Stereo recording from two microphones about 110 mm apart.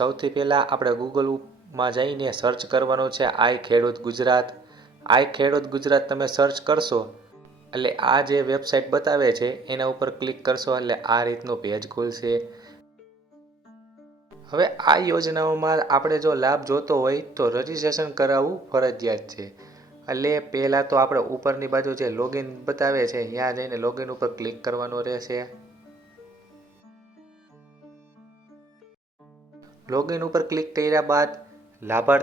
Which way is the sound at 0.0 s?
45° right (ahead or behind).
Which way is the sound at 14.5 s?
40° right (ahead or behind).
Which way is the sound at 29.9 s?
35° right (ahead or behind).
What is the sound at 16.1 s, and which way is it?
Speech, 30° right (ahead or behind).